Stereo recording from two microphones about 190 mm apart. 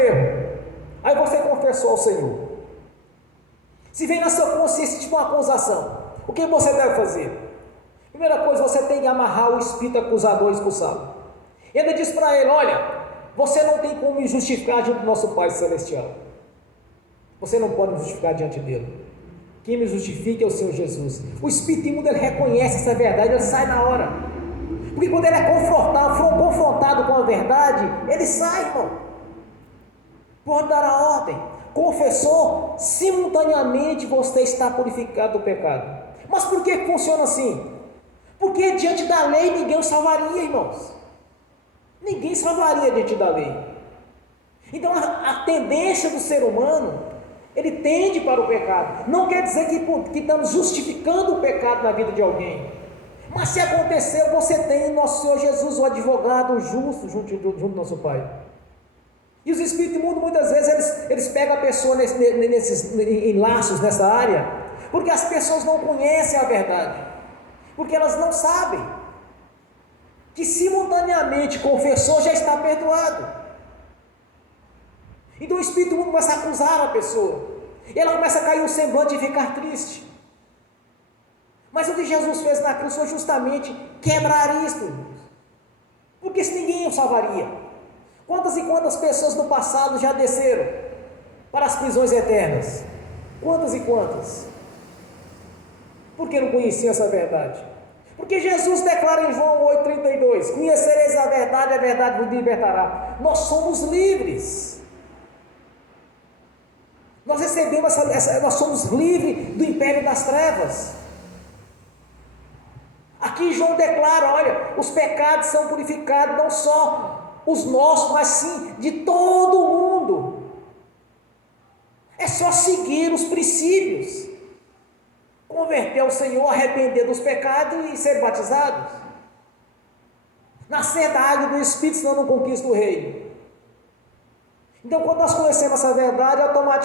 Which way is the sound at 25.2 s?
55° left (ahead or behind).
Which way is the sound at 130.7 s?
55° left (ahead or behind).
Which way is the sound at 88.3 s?
55° left (ahead or behind).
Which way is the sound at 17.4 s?
55° left (ahead or behind).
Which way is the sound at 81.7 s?
55° left (ahead or behind).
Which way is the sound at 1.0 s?
55° left (ahead or behind).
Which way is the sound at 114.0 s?
55° left (ahead or behind).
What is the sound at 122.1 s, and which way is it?
A woman's voice, 55° left (ahead or behind).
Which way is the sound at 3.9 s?
50° left (ahead or behind).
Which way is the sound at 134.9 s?
55° left (ahead or behind).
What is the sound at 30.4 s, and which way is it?
A woman's voice, 55° left (ahead or behind).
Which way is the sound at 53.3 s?
50° left (ahead or behind).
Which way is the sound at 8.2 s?
55° left (ahead or behind).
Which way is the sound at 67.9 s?
55° left (ahead or behind).